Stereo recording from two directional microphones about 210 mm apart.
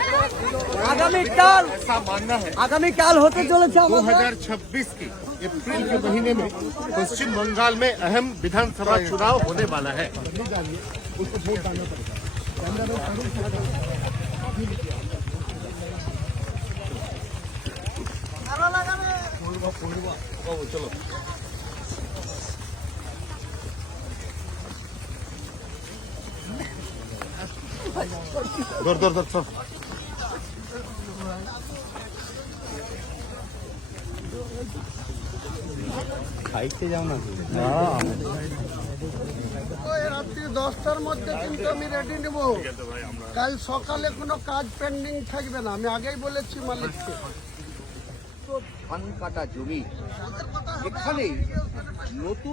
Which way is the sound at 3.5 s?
25° right (ahead or behind).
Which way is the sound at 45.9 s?
Centre (ahead or behind).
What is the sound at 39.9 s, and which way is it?
Vehicle, centre (ahead or behind).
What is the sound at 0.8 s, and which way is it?
Speech, centre (ahead or behind).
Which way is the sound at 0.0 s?
50° left (ahead or behind).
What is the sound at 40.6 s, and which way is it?
Speech, 20° left (ahead or behind).